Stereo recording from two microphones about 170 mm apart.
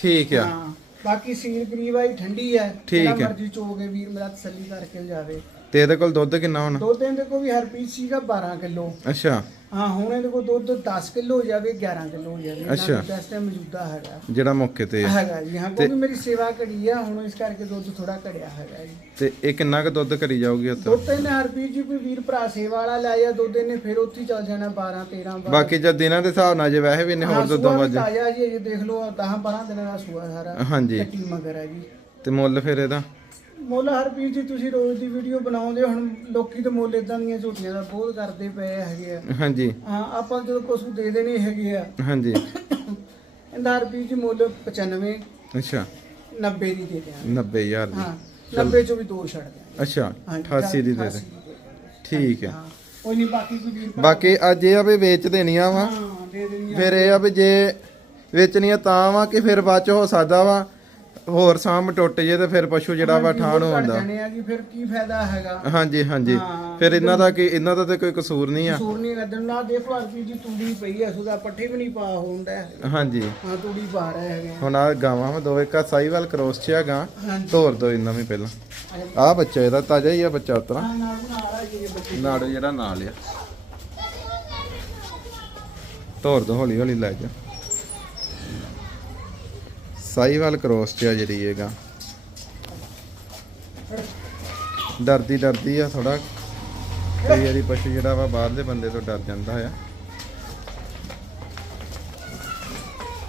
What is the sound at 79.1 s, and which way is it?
A man's voice, 25° right (ahead or behind).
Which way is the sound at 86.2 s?
5° right (ahead or behind).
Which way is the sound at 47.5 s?
15° right (ahead or behind).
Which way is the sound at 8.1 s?
5° right (ahead or behind).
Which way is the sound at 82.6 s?
5° right (ahead or behind).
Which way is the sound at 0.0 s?
15° right (ahead or behind).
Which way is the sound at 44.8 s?
30° right (ahead or behind).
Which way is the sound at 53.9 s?
20° right (ahead or behind).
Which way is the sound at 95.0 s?
15° right (ahead or behind).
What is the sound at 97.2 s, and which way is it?
Speech, 15° right (ahead or behind).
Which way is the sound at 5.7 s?
15° right (ahead or behind).